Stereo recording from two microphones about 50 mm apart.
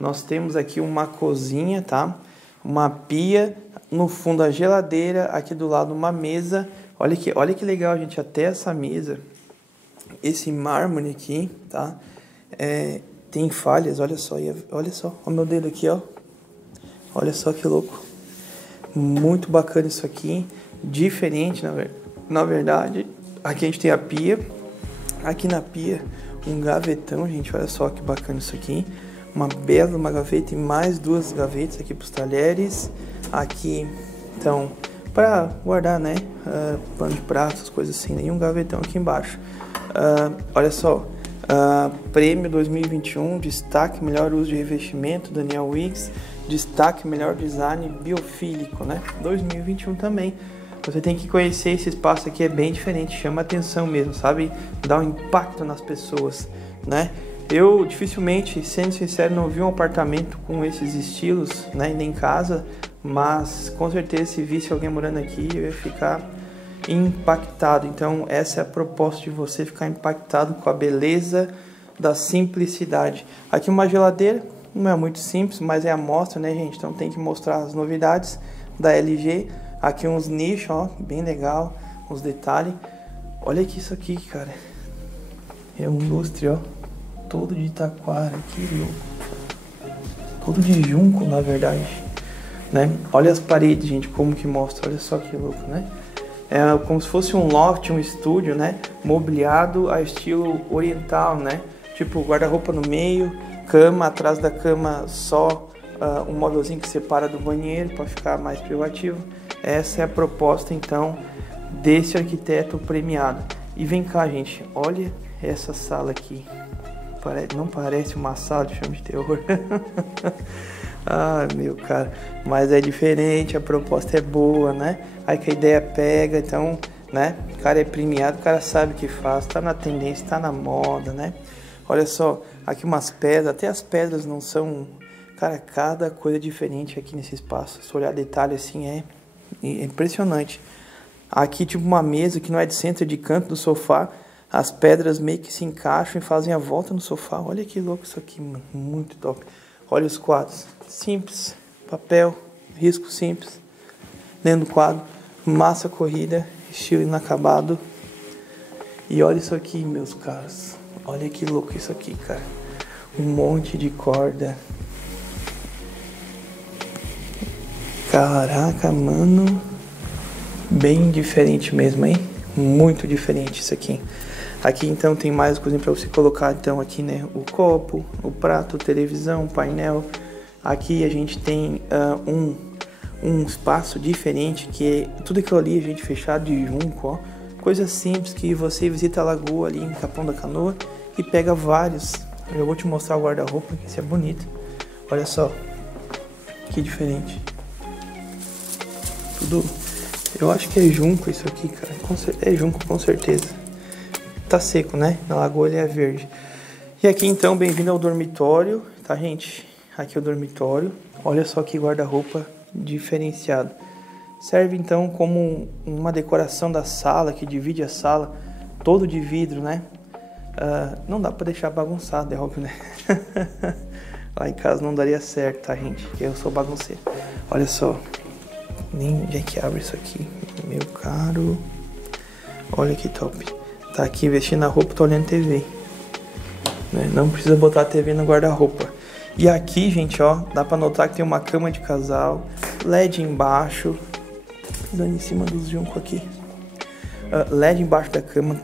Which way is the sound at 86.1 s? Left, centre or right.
Centre.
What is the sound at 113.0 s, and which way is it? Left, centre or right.
Speech, right.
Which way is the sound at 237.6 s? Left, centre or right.
Centre.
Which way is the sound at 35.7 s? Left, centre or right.
Centre.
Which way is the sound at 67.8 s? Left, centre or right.
Centre.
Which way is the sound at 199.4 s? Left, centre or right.
Centre.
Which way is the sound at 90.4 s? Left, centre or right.
Left.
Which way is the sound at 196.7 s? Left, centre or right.
Centre.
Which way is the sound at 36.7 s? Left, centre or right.
Centre.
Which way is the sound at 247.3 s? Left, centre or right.
Centre.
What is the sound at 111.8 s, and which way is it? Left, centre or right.
Speech, centre.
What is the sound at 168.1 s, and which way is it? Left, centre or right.
Speech, centre.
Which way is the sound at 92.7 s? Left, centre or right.
Centre.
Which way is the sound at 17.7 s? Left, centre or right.
Centre.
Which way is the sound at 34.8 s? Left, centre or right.
Centre.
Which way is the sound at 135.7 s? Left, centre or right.
Centre.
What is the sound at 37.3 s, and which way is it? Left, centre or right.
Speech, centre.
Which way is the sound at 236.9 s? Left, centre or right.
Centre.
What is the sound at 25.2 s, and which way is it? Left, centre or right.
Speech, centre.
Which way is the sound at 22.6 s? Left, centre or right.
Centre.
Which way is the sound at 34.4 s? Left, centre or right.
Left.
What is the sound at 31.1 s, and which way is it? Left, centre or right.
Speech, centre.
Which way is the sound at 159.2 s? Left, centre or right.
Centre.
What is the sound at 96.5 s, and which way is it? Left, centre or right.
Speech, centre.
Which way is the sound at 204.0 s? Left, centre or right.
Centre.